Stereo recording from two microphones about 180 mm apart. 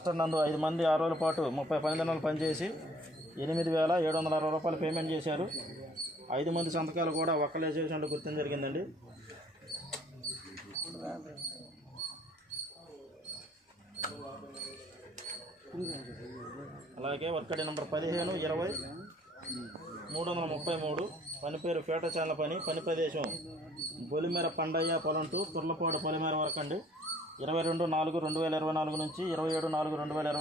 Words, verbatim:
నందు ఐదు మంది ఆరు రోజుల పాటు ముప్పై పని దినాలు పనిచేసి ఎనిమిది వేల ఏడు వందల అరవై రూపాయలు పేమెంట్ చేశారు. ఐదు మంది సంతకాలు కూడా ఒక్కలే చేసినట్టు గుర్తించడం జరిగిందండి. అలాగే వర్కడి నెంబర్ పదిహేను ఇరవై మూడు వందల ముప్పై మూడు పని పేరు పేట ఛానల్ పని పని ప్రదేశం బొలిమేర పండయ్య పొలంటూ తుర్లపాడు పొలిమేర వరకు అండి. ఇరవై రెండు నాలుగు రెండు వేల ఇరవై నాలుగు నుంచి ఇరవై ఏడు నాలుగు రెండు వేల ఇరవై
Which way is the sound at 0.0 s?
25° right (ahead or behind).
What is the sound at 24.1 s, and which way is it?
A man's voice, 60° right (ahead or behind).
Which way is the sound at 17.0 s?
35° right (ahead or behind).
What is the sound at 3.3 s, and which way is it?
Speech, 20° right (ahead or behind).